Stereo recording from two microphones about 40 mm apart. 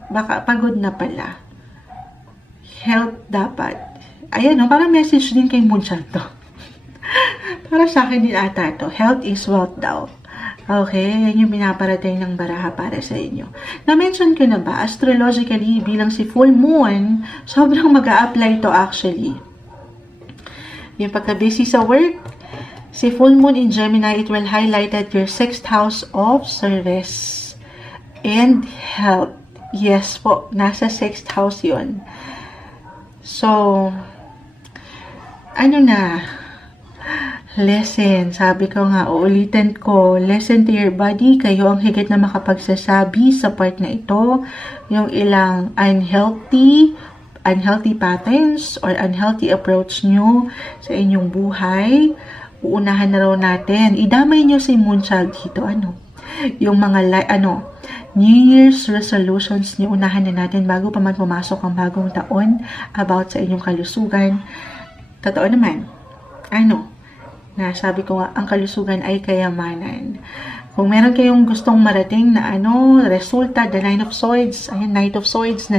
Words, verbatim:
Baka pagod na pala. Health dapat. Ayan, no? Parang message din kay Moon-chan to. Para sa akin din ata to. Health is wealth daw. Okay, yan yung pinaparating ng baraha para sa inyo. Na-mention ko na ba, astrologically, bilang si full moon, sobrang mag-a-apply to actually. Yung pagka-busy sa work, si full moon in Gemini, it will highlight at your sixth house of service and health. Yes po, nasa sixth house yun. So, ano na, lesson, sabi ko nga, uulitin ko, lesson to your body, kayo ang higit na makapagsasabi sa part na ito, yung ilang unhealthy, unhealthy patterns or unhealthy approach nyo sa inyong buhay, uunahan na raw natin, idamay nyo si Moonchild dito, ano, yung mga, ano, New Year's resolutions niyo, unahan na natin bago pa man pumasok ang bagong taon about sa inyong kalusugan. Totoo naman, ano, na sabi ko nga, ang kalusugan ay kayamanan. Kung meron kayong gustong marating na ano, resulta, the Nine of Swords, ayun, Knight of Swords, na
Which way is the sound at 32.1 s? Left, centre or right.
Left.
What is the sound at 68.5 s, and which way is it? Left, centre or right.
A woman's voice, centre.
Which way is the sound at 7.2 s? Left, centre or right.
Centre.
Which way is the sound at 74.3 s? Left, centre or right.
Left.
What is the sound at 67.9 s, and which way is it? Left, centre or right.
Speech, centre.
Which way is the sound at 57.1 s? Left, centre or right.
Left.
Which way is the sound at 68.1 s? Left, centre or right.
Left.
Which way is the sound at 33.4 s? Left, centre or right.
Left.